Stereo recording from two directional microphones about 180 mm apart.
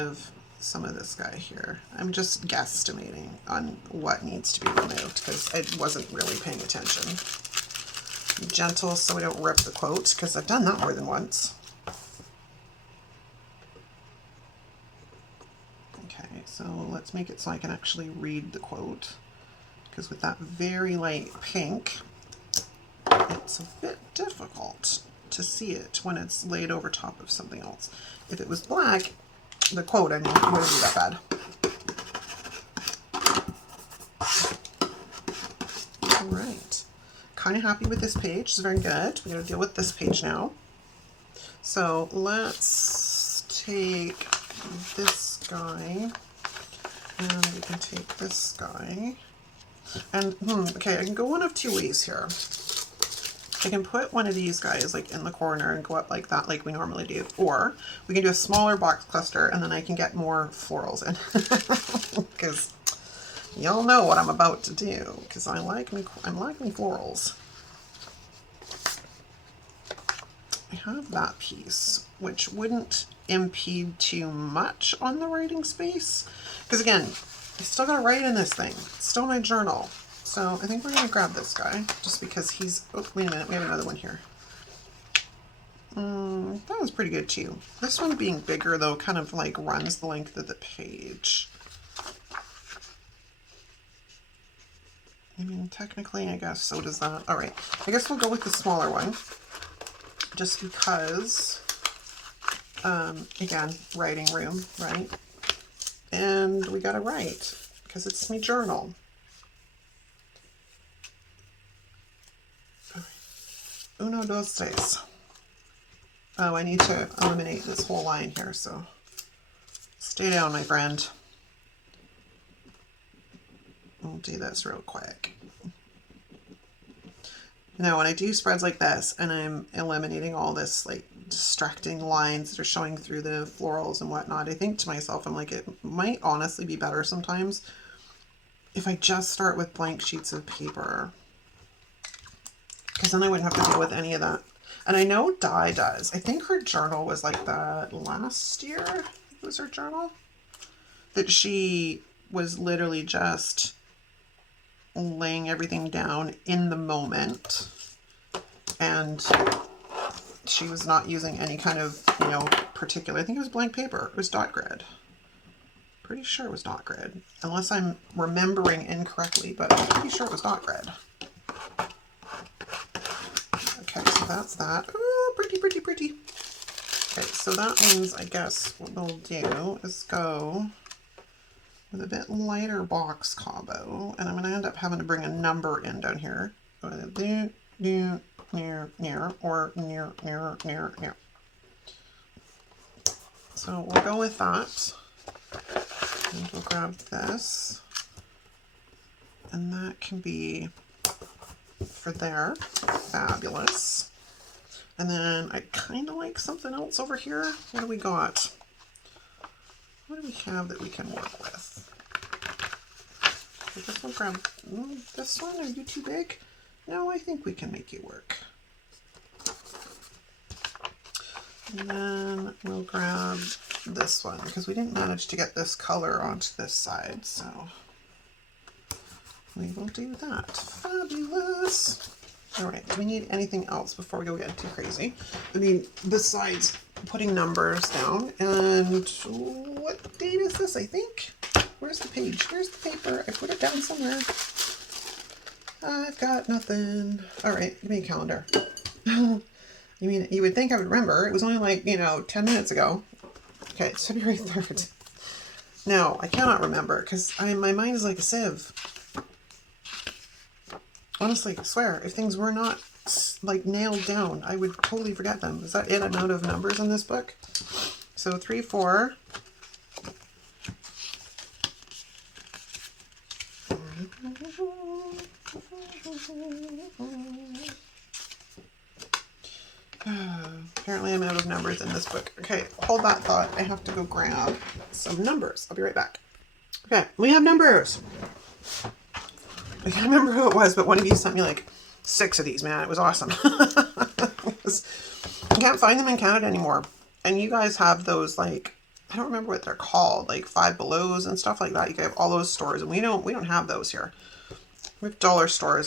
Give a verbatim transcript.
of some of this guy here. I'm just guesstimating on what needs to be removed because I wasn't really paying attention. Gentle so we don't rip the quote, because I've done that more than once. Okay, so let's make it so I can actually read the quote, because with that very light pink, it's a bit difficult to see it when it's laid over top of something else. If it was black, the quote, I mean, it wouldn't be that bad. All right. Kind of happy with this page. It's very good. We're going to deal with this page now. So let's take this guy, and we can take this guy. And, hmm, okay, I can go one of two ways here. I can put one of these guys like in the corner and go up like that like we normally do. Or we can do a smaller box cluster and then I can get more florals in. Because y'all know what I'm about to do. Because I like me, I like me florals. I have that piece, which wouldn't impede too much on the writing space. Because again, I still got to write in this thing. It's still my journal. So I think we're going to grab this guy just because he's, oh, wait a minute, we have another one here. Mm, that was pretty good too. This one being bigger though kind of like runs the length of the page. I mean, technically, I guess so does that. All right, I guess we'll go with the smaller one just because, um, again, writing room, right? And we got to write because it's my journal. Uno, dos, tres. Oh, I need to eliminate this whole line here, so stay down, my friend. We'll do this real quick. You know, when I do spreads like this and I'm eliminating all this like distracting lines that are showing through the florals and whatnot, I think to myself, I'm like, it might honestly be better sometimes if I just start with blank sheets of paper. Because then I wouldn't have to deal with any of that. And I know Di does. I think her journal was like that last year. I think it was her journal. That she was literally just laying everything down in the moment, and she was not using any kind of, you know, particular, I think it was blank paper, it was dot grid. Pretty sure it was dot grid, unless I'm remembering incorrectly, but I'm pretty sure it was dot grid. Okay, so that's that. Ooh, pretty, pretty, pretty. Okay, so that means, I guess, what we'll do is go with a bit lighter box combo, and I'm going to end up having to bring a number in down here. Near, near, near, or near, near, near, near. So we'll go with that. And we'll grab this. And that can be for there. Fabulous. And then I kind of like something else over here. What do we got? What do we have that we can work with? So this one, grab mm, this one. Are you too big? No, I think we can make it work. And then we'll grab this one because we didn't manage to get this color onto this side, so we will do that. Fabulous. All right, do we need anything else before we go get too crazy? I mean, besides putting numbers down, and what date is this, I think? Where's the page? Where's the paper? I put it down somewhere. I've got nothing. All right, give me a calendar. You mean, you would think I would remember. It was only like, you know, ten minutes ago. Okay, it's February third. No, I cannot remember because I my mind is like a sieve. Honestly, I swear, if things were not like nailed down, I would totally forget them. Is that it? I'm out of numbers in this book. So three, four. Uh, apparently I'm out of numbers in this book. Okay, hold that thought. I have to go grab some numbers. I'll be right back. Okay, we have numbers. I can't remember who it was, but one of you sent me like six of these, man. It was awesome. It was, I can't find them in Canada anymore. And you guys have those, like, I don't remember what they're called, like Five Belows and stuff like that. You have all those stores, and we don't we don't have those here. We have dollar stores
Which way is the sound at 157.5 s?
15° right (ahead or behind).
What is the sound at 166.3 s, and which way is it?
Speech, 15° right (ahead or behind).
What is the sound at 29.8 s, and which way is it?
Speech, 25° right (ahead or behind).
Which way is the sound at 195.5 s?
5° left (ahead or behind).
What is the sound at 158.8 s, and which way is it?
Speech, 20° right (ahead or behind).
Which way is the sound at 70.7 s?
15° right (ahead or behind).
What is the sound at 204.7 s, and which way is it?
Speech, 20° right (ahead or behind).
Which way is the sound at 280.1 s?
15° right (ahead or behind).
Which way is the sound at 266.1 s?
5° right (ahead or behind).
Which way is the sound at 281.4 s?
5° right (ahead or behind).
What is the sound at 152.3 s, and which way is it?
Speech, 15° right (ahead or behind).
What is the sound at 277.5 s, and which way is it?
Humming, 5° right (ahead or behind).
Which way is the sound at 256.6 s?
30° right (ahead or behind).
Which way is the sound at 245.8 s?
55° right (ahead or behind).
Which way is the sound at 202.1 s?
20° right (ahead or behind).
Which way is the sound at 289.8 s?
20° right (ahead or behind).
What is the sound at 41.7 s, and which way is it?
Speech, centre (ahead or behind).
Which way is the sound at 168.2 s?
40° right (ahead or behind).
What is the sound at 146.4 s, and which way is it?
Speech, 25° right (ahead or behind).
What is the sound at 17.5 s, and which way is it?
Speech, 15° right (ahead or behind).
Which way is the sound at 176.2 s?
5° right (ahead or behind).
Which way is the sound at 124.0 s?
20° right (ahead or behind).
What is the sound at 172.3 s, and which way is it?
Chopping, 10° right (ahead or behind).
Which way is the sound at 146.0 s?
35° right (ahead or behind).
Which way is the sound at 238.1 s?
35° right (ahead or behind).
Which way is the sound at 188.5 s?
20° right (ahead or behind).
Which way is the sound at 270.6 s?
Centre (ahead or behind).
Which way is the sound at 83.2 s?
15° right (ahead or behind).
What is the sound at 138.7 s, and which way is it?
Speech, 15° right (ahead or behind).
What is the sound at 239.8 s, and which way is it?
Speech, 50° right (ahead or behind).